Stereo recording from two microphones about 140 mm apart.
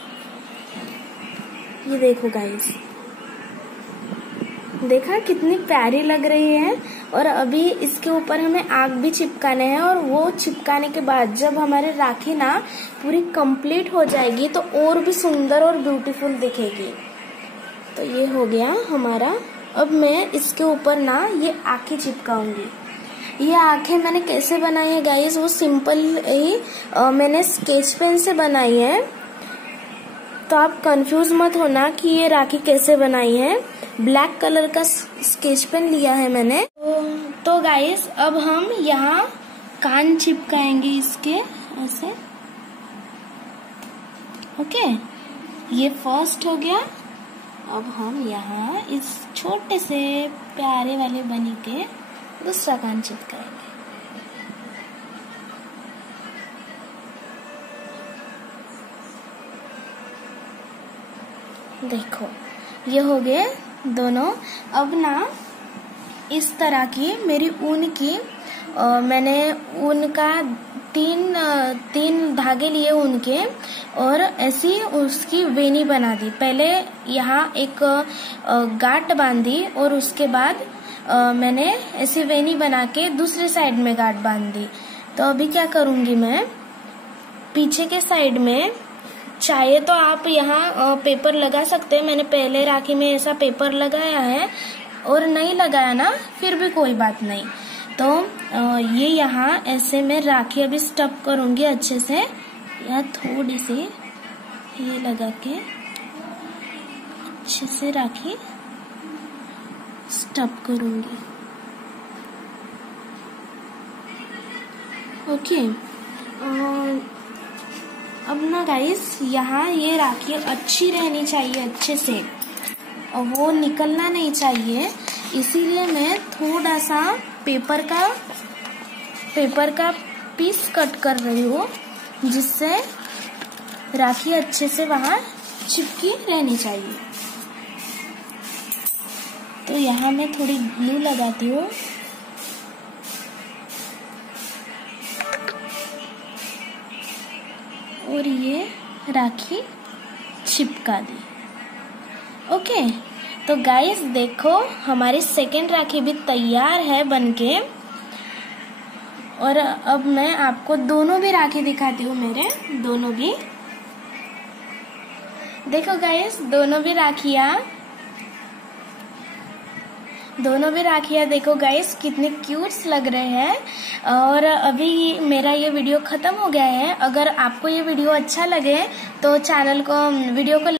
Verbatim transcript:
ये देखो गाइस, देखा कितनी प्यारी लग रही है। और अभी इसके ऊपर हमें आग भी चिपकाने हैं, और वो चिपकाने के बाद जब हमारी राखी ना पूरी कंप्लीट हो जाएगी तो और भी सुंदर और ब्यूटीफुल दिखेगी। तो ये हो गया हमारा। अब मैं इसके ऊपर ना ये आंखें चिपकाऊंगी। ये आंखें मैंने कैसे बनाई है गाइस, वो सिंपल ही आ, मैंने स्केच पेन से बनाई है। तो आप कंफ्यूज मत होना कि ये राखी कैसे बनाई है। ब्लैक कलर का स्केच पेन लिया है मैंने। तो, तो गाइस अब हम यहाँ कान चिपकाएंगे इसके ऐसे। ओके, ये फर्स्ट हो गया। अब हम यहाँ इस छोटे से प्यारे वाले बनी के दूसरा कान चिपकाएंगे। देखो ये हो गए दोनों। अब ना इस तरह की मेरी ऊन की आ, मैंने ऊन का तीन आ, तीन धागे लिए ऊन के, और ऐसी उसकी वेनी बना दी। पहले यहाँ एक गांठ बांधी और उसके बाद आ, मैंने ऐसी वेनी बना के दूसरे साइड में गांठ बांध दी। तो अभी क्या करूंगी मैं, पीछे के साइड में चाहे तो आप यहाँ पेपर लगा सकते हैं। मैंने पहले राखी में ऐसा पेपर लगाया है, और नहीं लगाया ना फिर भी कोई बात नहीं। तो ये यहाँ ऐसे मैं राखी अभी स्टफ करूंगी अच्छे से। यहाँ थोड़ी सी ये लगा के अच्छे से राखी स्टफ करूंगी। ओके, अब ना गाइस यहाँ ये राखी अच्छी रहनी चाहिए अच्छे से, और वो निकलना नहीं चाहिए। इसीलिए मैं थोड़ा सा पेपर का पेपर का पीस कट कर रही हूँ, जिससे राखी अच्छे से वहाँ चिपकी रहनी चाहिए। तो यहाँ मैं थोड़ी ग्लू लगाती हूँ। और ये राखी चिपका दी। ओके, तो गाइस देखो हमारी सेकेंड राखी भी तैयार है बनके। और अब मैं आपको दोनों भी राखी दिखाती हूँ, मेरे दोनों भी। देखो गाइस, दोनों भी राखियाँ दोनों भी राखियाँ देखो गाइस कितने क्यूट्स लग रहे हैं। और अभी मेरा ये वीडियो खत्म हो गया है। अगर आपको ये वीडियो अच्छा लगे तो चैनल को वीडियो को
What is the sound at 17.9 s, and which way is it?
A woman's voice, 25° left (ahead or behind).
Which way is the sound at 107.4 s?
45° right (ahead or behind).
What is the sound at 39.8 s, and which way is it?
A woman's voice, 60° right (ahead or behind).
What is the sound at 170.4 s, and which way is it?
A woman's voice, 35° right (ahead or behind).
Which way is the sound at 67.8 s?
25° right (ahead or behind).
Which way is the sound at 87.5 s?
35° right (ahead or behind).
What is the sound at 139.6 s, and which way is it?
A woman's voice, 50° right (ahead or behind).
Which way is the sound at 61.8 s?
30° right (ahead or behind).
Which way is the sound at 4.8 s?
10° left (ahead or behind).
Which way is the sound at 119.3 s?
35° right (ahead or behind).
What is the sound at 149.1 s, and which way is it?
A woman's voice, 35° right (ahead or behind).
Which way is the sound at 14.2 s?
30° left (ahead or behind).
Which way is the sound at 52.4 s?
65° right (ahead or behind).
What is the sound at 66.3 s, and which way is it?
A woman's voice, 35° right (ahead or behind).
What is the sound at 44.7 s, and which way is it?
A woman's voice, 50° right (ahead or behind).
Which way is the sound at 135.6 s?
35° right (ahead or behind).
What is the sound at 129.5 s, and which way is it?
A woman's voice, 35° right (ahead or behind).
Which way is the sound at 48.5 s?
50° right (ahead or behind).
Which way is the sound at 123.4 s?
25° right (ahead or behind).